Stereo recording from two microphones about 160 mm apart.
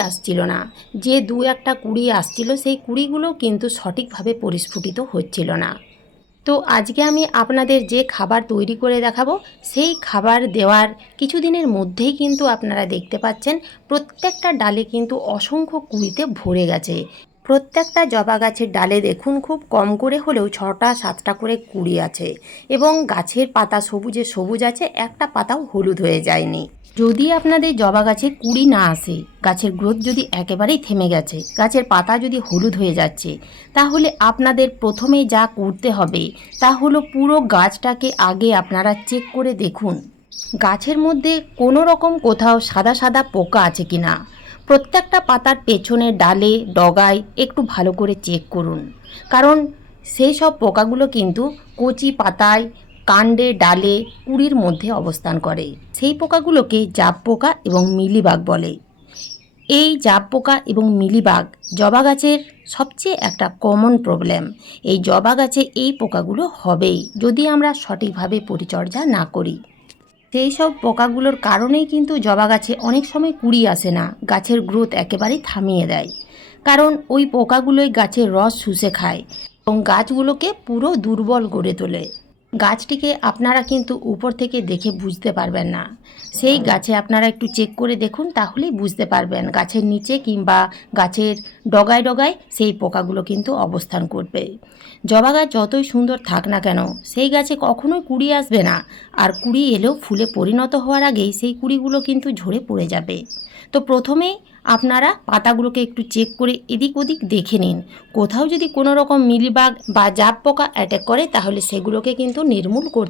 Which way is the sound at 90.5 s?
25° left (ahead or behind).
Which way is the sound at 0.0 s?
25° left (ahead or behind).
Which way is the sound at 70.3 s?
15° left (ahead or behind).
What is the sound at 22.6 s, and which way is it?
A woman's voice, 20° left (ahead or behind).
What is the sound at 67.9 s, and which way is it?
A woman's voice, 25° left (ahead or behind).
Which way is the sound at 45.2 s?
30° left (ahead or behind).